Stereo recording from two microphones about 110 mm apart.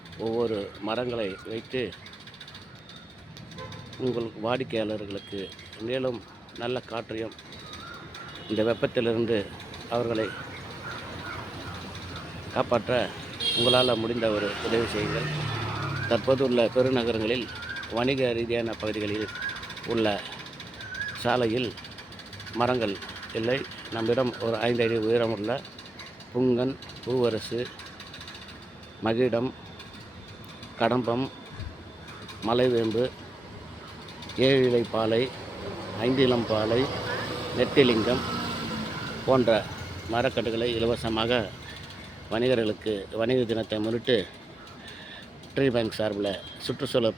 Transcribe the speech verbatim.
ஒவ்வொரு மரங்களை வைத்து உங்கள் வாடிக்கையாளர்களுக்கு மேலும் நல்ல காற்றையும் இந்த வெப்பத்திலிருந்து அவர்களை காப்பாற்ற உங்களால் முடிந்த ஒரு உதவி செய்யுங்கள். தற்போதுள்ள பெருநகரங்களில் வணிக ரீதியான பகுதிகளில் உள்ள சாலையில் மரங்கள் இல்லை. நம்மிடம் ஒரு ஐந்து அடி உயரமுள்ள புங்கன், பூவரசு, மகிடம், கடம்பம், மலைவேம்பு, ஏழு இலை பாலை, ஐந்திலம் பாலை, நெத்திலிங்கம் போன்ற மரக்கட்டுகளை இலவசமாக வணிகர்களுக்கு வணிக தினத்தை முன்னிட்டு ட்ரீ பேங்க் சார்பில் சுற்றுச்சூழல்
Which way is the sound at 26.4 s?
20° left (ahead or behind).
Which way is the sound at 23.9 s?
15° left (ahead or behind).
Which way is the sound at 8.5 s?
10° left (ahead or behind).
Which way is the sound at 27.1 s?
15° left (ahead or behind).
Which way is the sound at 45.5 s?
5° left (ahead or behind).